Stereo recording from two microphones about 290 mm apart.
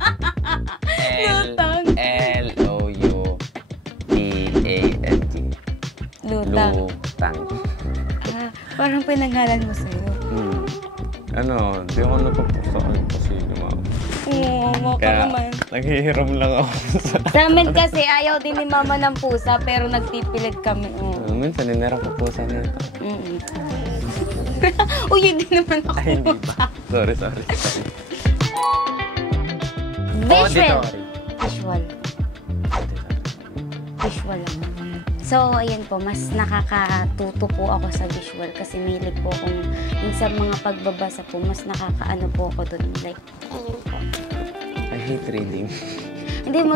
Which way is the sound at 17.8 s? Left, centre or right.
Centre.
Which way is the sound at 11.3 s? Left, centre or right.
Right.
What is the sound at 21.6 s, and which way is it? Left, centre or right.
Speech, right.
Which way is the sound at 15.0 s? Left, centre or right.
Right.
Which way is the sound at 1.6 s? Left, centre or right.
Centre.